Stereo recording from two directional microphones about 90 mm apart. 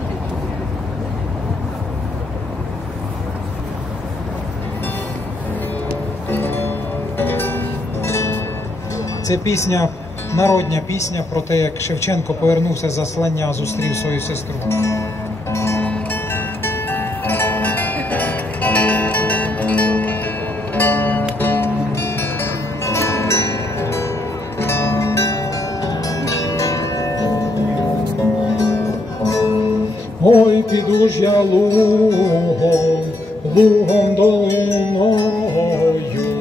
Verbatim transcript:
Це пісня, народня пісня про те, як Шевченко повернувся з заслання, зустрів свою сестру. Ой, піду ж я лугом, лугом долиною,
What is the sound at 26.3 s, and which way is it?
Music, 35° left (ahead or behind).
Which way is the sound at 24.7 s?
30° left (ahead or behind).